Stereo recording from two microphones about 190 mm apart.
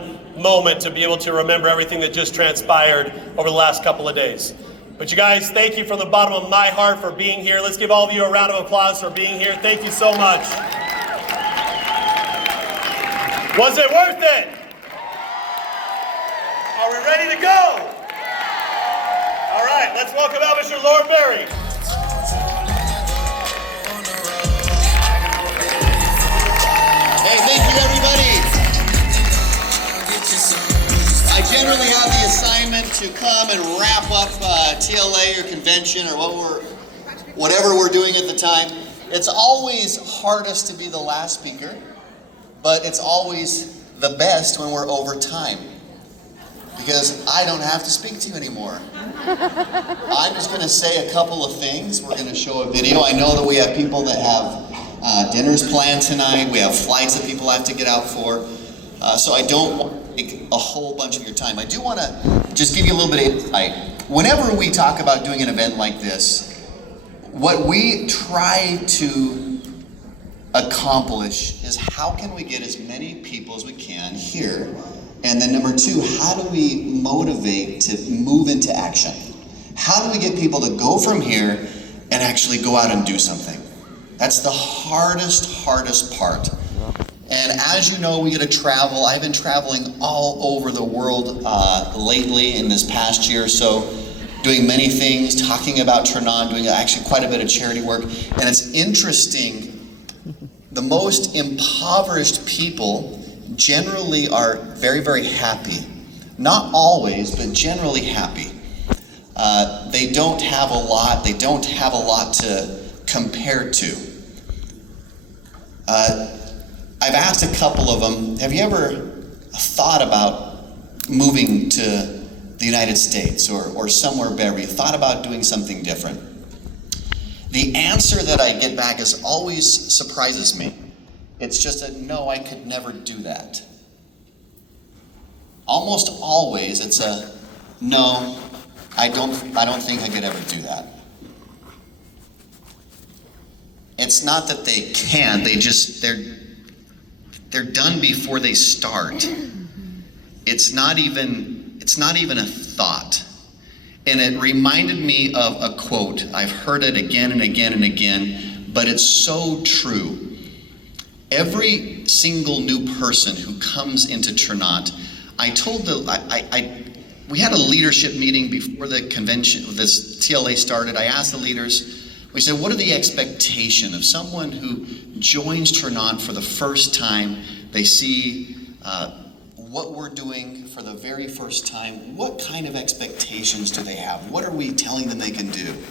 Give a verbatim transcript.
moment to be able to remember everything that just transpired over the last couple of days. But you guys, thank you from the bottom of my heart for being here. Let's give all of you a round of applause for being here. Thank you so much. Was it worth it? Are we ready to go? All right, let's welcome out Mister Lord Barry. Hey, thank you, everybody. I generally have the assignment to come and wrap up uh, T L A or convention or what we're, whatever we're doing at the time. It's always hardest to be the last speaker, but it's always the best when we're over time, because I don't have to speak to you anymore. I'm just going to say a couple of things. We're going to show a video. I know that we have people that have uh, dinners planned tonight. We have flights that people have to get out for. Uh, so I don't want to take a whole bunch of your time. I do want to just give you a little bit of insight. Whenever we talk about doing an event like this, what we try to accomplish is how can we get as many people as we can here, and then number two, how do we motivate to move into action? How do we get people to go from here and actually go out and do something? That's the hardest, hardest part. And as you know, we get to travel. I've been traveling all over the world uh, lately in this past year or so, doing many things, talking about Trenon, doing actually quite a bit of charity work. And it's interesting, the most impoverished people generally are very, very happy. Not always, but generally happy. Uh, they don't have a lot, they don't have a lot to compare to. Uh, I've asked a couple of them, have you ever thought about moving to the United States or, or somewhere better? You thought about doing something different? The answer that I get back is always surprises me. It's just a no, I could never do that. Almost always it's a no, I don't, I don't think I could ever do that. It's not that they can't, they just, they're, they're done before they start. It's not even, it's not even a thought. And it reminded me of a quote. I've heard it again and again and again, but it's so true. Every single new person who comes into Trinont, I told the, I, I, we had a leadership meeting before the convention, this T L A started. I asked the leaders, we said, what are the expectation of someone who joins Trinont for the first time? They see uh, what we're doing for the very first time. What kind of expectations do they have? What are we telling them they can do?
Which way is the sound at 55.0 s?
40° right (ahead or behind).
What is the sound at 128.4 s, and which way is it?
A man's voice, 20° right (ahead or behind).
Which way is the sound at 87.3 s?
20° right (ahead or behind).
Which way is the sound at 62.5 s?
45° left (ahead or behind).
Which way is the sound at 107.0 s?
30° right (ahead or behind).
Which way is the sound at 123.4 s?
40° right (ahead or behind).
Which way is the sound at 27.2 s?
30° right (ahead or behind).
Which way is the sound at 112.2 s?
40° right (ahead or behind).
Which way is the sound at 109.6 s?
40° right (ahead or behind).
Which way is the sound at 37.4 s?
15° right (ahead or behind).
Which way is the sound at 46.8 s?
20° right (ahead or behind).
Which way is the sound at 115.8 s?
40° right (ahead or behind).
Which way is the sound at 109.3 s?
25° right (ahead or behind).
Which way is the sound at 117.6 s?
40° right (ahead or behind).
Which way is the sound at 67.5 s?
45° left (ahead or behind).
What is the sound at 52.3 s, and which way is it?
A man's voice, 35° right (ahead or behind).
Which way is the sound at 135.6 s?
30° right (ahead or behind).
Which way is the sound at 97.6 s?
40° right (ahead or behind).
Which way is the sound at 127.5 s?
40° right (ahead or behind).